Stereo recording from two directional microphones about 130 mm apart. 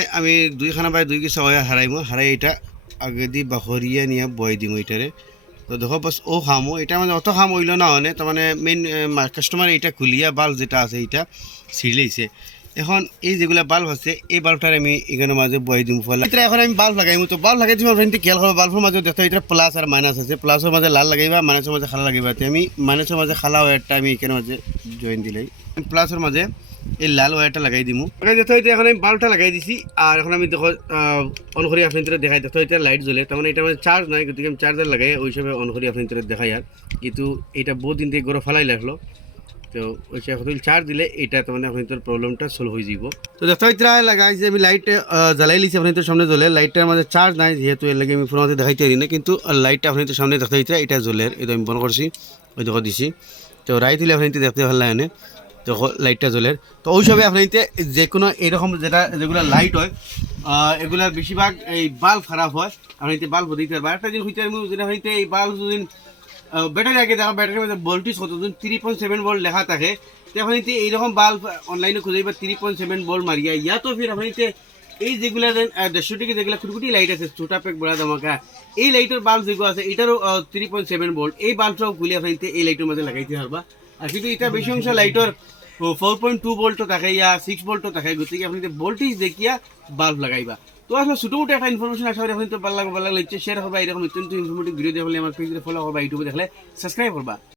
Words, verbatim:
আমি দুইখানা বাই দুই কিসা হয়ে হারাইমো হারাই এটা আগে দি বাখরিয়া নিয়ে বয় দিম ওইটারে তো দেখো বাস ও খামো এটা মানে অত খাম হইল না মানে তার মানে মেইন কাস্টমার এইটা খুলিয়া বাল্ব যেটা আছে এইটা ছিঁড়লেইছে এখন এই যেগুলা বাল্ব আছে এই বাল্বটার আমি এখানে মাঝে বয় দিম ফলে এটা এখন আমি বাল্ব লাগাইমু তো বাল্ব লাগাই তোমার ফ্রেন্ড খেয়াল করো বাল্বের মাঝে দেখো এটা প্লাস আর মাইনাস আছে প্লাসের মাঝে লাল লাগাইবা মাইনাসের মাঝে খালা লাগাইবা আমি মাইনাসের মাঝে খালা ওয়্যারটা আমি এখানে মাঝে জয়েন দিলাই প্লাসের মাঝে এই লাল ওয়্যারটা লাগাই দিমু লাগাই দেখো এটা এখন আমি বাল্বটা লাগাই দিছি আর এখন আমি দেখো অন করি আপনাদের দেখাই দেখো এটা লাইট জ্বলে তার মানে এটা মানে চার্জ নাই গতিকে আমি চার্জার লাগাই ওই হিসাবে অন করি আপনাদের দেখাই আর কিন্তু এটা বহুত দিন থেকে গরম ফালাই লাগলো তো ওই সে চার্জ দিলে এটা তো মানে আপনাদের প্রবলেমটা সলভ হয়ে যাব তো দেখো এটা লাগাইছি আমি লাইট জ্বালাই লিছি আপনাদের সামনে জ্বলে লাইটটার মধ্যে চার্জ নাই যেহেতু এর লাগে আমি ফোনের মধ্যে দেখাইতে পারি না কিন্তু লাইটটা আপনাদের সামনে দেখো এটা এটা জ্বলে এটা আমি বন্ধ করছি ওই দেখো দিছি তো রাইট হলে আপনাদের দেখতে ভালো লাগে না তো লাইটটা জ্বলের তো ওই সবে আপনাদের যে কোনো এরকম যেটা যেগুলো লাইট হয় এগুলার বেশিরভাগ এই বাল্ব খারাপ হয় আপনাদের বাল্ব দিতে পারবে একটা জিনিস হইতে যেটা হইতে এই বাল্ব যদি ব্যাটারি আগে দেখো ব্যাটারির মধ্যে ভোল্টেজ কত যদি থ্রি পয়েন্ট সেভেন ভোল্ট লেখা থাকে তখন এইরকম বাল্ব অনলাইনে খুঁজে থ্রি পয়েন্ট সেভেন ভোল্ট মারিয়া ইয়া তো ফির আপনাদের এই যেগুলো দেড়শো টিকে যেগুলো খুটকুটি লাইট আছে ছোটা পেক বড়া দামাকা এই লাইটের বাল্ব যেগুলো আছে এটারও থ্রি পয়েন্ট সেভেন ভোল্ট এই বাল্বটাও খুলে আপনাদের এই লাইটের মধ্যে লাগাইতে পারবা আর কিন্তু এটা বেশি অংশ লাইটের ফোর পয়েন্ট টু ভোল্টও থাকে ইয়া সিক্স ভোল্টও থাকে গতিকে আপনাদের ভোল্টেজ দেখিয়া বাল্ব লাগাইবা তো আসলে ছোটো মোটো একটা ইনফরমেশন আশা করি আপনাদের ভালো লাগবে ভালো লাগলে শেয়ার করবা এরকম অত্যন্ত ইনফরমেটিভ ভিডিও দেখলে আমার ফেসবুকে ফলো করবা ইউটিউবে দেখলে সাবস্ক্রাইব করবা।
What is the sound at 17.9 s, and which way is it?
A man's voice, 90° right.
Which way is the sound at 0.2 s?
75° right (ahead or behind).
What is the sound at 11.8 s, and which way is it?
Speech, 80° right.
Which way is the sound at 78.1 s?
15° right (ahead or behind).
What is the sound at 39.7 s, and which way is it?
Speech, 90° right.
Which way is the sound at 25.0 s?
75° right (ahead or behind).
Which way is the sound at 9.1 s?
90° right.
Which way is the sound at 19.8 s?
90° right.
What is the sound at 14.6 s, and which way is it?
A man's voice, 90° right.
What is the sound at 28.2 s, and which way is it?
Speech, 90° right.